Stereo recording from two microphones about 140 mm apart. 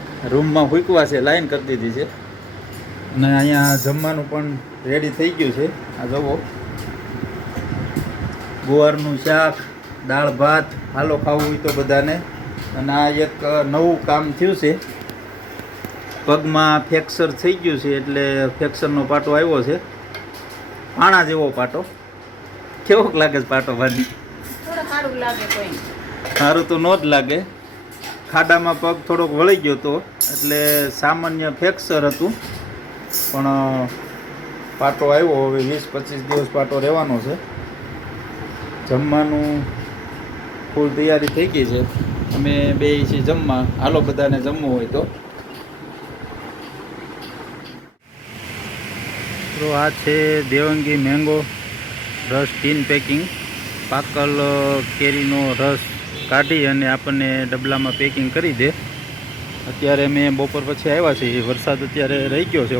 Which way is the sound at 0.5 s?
25° left (ahead or behind).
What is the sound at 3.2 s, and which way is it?
Speech, 40° left (ahead or behind).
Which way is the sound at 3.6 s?
20° left (ahead or behind).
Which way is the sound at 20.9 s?
15° left (ahead or behind).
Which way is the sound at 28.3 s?
20° left (ahead or behind).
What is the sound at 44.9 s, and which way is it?
Speech, 25° left (ahead or behind).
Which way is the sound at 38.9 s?
20° left (ahead or behind).